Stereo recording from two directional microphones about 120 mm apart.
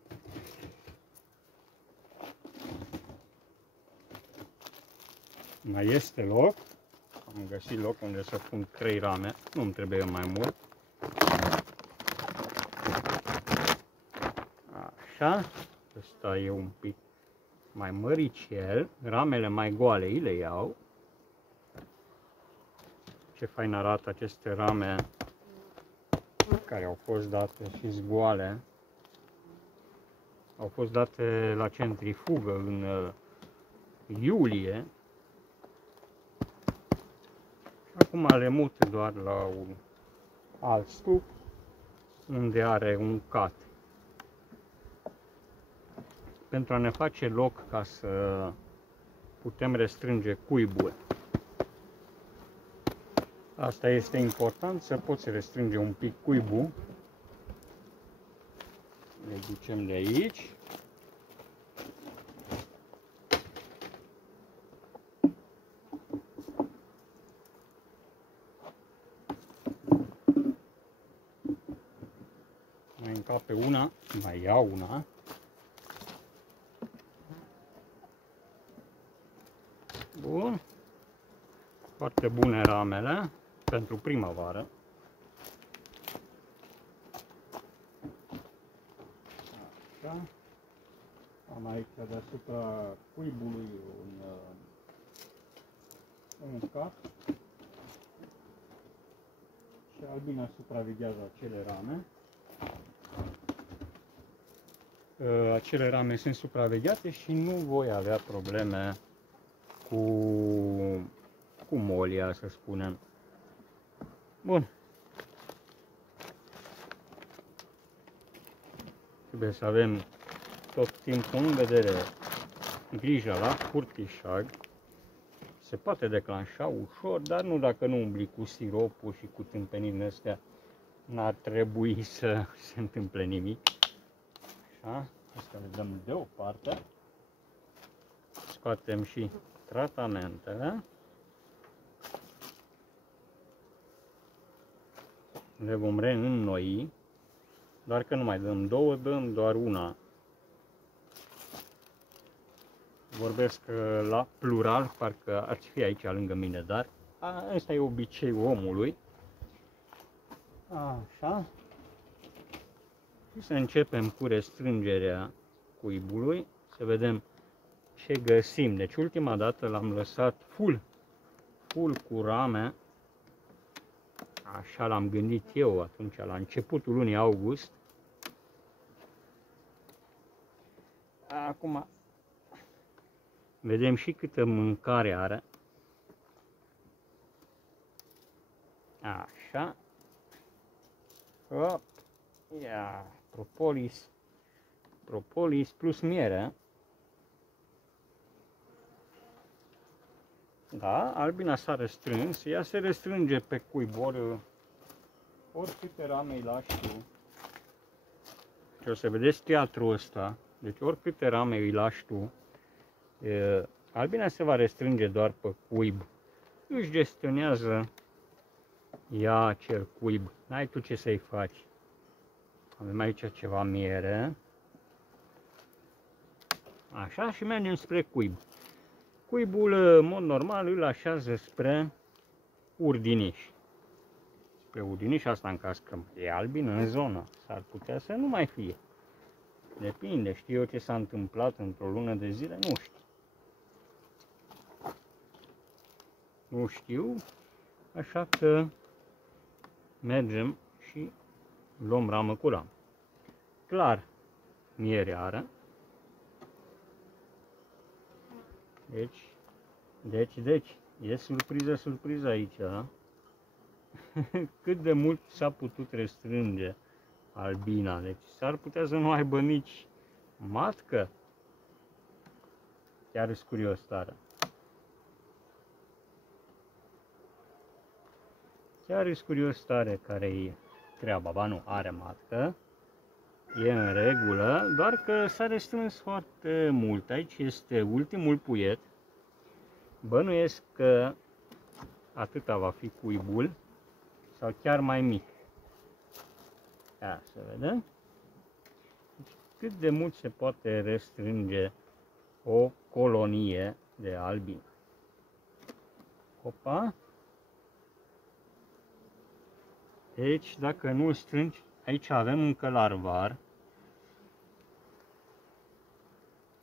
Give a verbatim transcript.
Mai este loc. Am găsit loc unde să pun trei rame. Nu-mi trebuie mai mult. Așa. Ăsta e un pic mai măricel. Ramele mai goale îi le iau. Ce fain arată aceste rame care au fost date și goale. Au fost date la centrifugă în iulie. Acum le mut doar la un alt stup unde are un cat. Pentru a ne face loc ca să putem restrânge cuibul. Asta este important, să poți restrânge un pic cuibul. Le ducem de aici. Mai încape una, mai iau una. Bun. Foarte bune ramele pentru primăvară. Așa. Am aici deasupra cuibului un, un cap. Și Albina supraveghează acele rame. Acele rame sunt supravegheate și nu voi avea probleme cu, cu molia, să spunem. Bun. Trebuie să avem tot timpul în vedere grija la furtișag. Se poate declanșa ușor, dar nu dacă nu umbli cu siropul și cu tâmpenile astea. N-ar trebui să se întâmple nimic. Așa, asta le dăm deoparte. Scoatem și tratamentele. Le vom reînnoi, doar că nu mai dăm două, dăm doar una. Vorbesc la plural, parcă ar fi aici lângă mine, dar ăsta e obiceiul omului. Așa. Și să începem cu restrângerea cuibului, să vedem ce găsim. Deci ultima dată l-am lăsat full, full cu rame Așa l-am gândit eu atunci, la începutul lunii august. Acum vedem și câtă mâncare are. Așa. Hop. Ia, propolis. Propolis plus miere. Da, albina s-a restrâns. Ea se restrânge pe cuibor oricâte rame îi lași tu. Și o să vedeți teatrul ăsta. Deci oricâte rame îi lași tu, e, albina se va restrânge doar pe cuib. Își gestionează ea acel cuib. N-ai tu ce să-i faci. Avem aici ceva miere. Așa, și mergem spre cuib. Cuibul, în mod normal, îl așează spre urdiniș. Spre urdiniș, asta în caz că e albin în zonă. S-ar putea să nu mai fie. Depinde, știu eu ce s-a întâmplat într-o lună de zile? Nu știu. Nu știu, așa că mergem și luăm ramă cu ramă. Clar, miere are. Deci, deci, deci, e surpriză, surpriză aici. Cât de mult s-a putut restrânge albina. Deci s-ar putea să nu aibă nici matcă. Chiar e curios tare. Chiar e curios tare care-i treaba. Ba nu, are matcă. E în regulă, doar că s-a restrâns foarte mult. Aici este ultimul puiet. Bănuiesc că atâta va fi cuibul sau chiar mai mic. Ia să vedem. Deci, cât de mult se poate restrânge o colonie de albine. Opa! Deci, dacă nu strângi, aici avem încă larvar.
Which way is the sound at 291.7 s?
10° left (ahead or behind).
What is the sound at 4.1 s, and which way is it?
Typewriter, 40° left (ahead or behind).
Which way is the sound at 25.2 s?
25° right (ahead or behind).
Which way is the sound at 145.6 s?
15° left (ahead or behind).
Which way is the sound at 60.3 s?
55° left (ahead or behind).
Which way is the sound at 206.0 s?
55° left (ahead or behind).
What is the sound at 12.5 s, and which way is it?
Patter, 25° right (ahead or behind).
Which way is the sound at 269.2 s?
5° left (ahead or behind).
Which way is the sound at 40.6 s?
40° right (ahead or behind).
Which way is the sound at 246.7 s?
5° left (ahead or behind).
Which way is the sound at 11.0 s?
25° right (ahead or behind).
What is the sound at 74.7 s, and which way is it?
Speech, 65° left (ahead or behind).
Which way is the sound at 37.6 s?
5° right (ahead or behind).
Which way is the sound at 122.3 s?
30° left (ahead or behind).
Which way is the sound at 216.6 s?
5° left (ahead or behind).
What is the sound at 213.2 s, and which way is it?
Speech, 15° right (ahead or behind).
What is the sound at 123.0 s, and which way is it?
Speech, centre (ahead or behind).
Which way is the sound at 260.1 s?
10° left (ahead or behind).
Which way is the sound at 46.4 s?
15° right (ahead or behind).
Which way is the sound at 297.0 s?
30° left (ahead or behind).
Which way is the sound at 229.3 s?
Centre (ahead or behind).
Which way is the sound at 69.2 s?
45° left (ahead or behind).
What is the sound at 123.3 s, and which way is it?
Speech, 15° left (ahead or behind).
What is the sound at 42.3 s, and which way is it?
Speech, centre (ahead or behind).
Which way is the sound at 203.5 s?
5° left (ahead or behind).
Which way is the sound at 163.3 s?
15° left (ahead or behind).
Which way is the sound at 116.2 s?
5° right (ahead or behind).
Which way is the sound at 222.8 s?
10° right (ahead or behind).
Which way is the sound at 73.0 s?
45° left (ahead or behind).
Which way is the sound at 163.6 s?
5° left (ahead or behind).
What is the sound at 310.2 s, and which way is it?
Speech, 5° left (ahead or behind).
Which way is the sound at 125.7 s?
20° right (ahead or behind).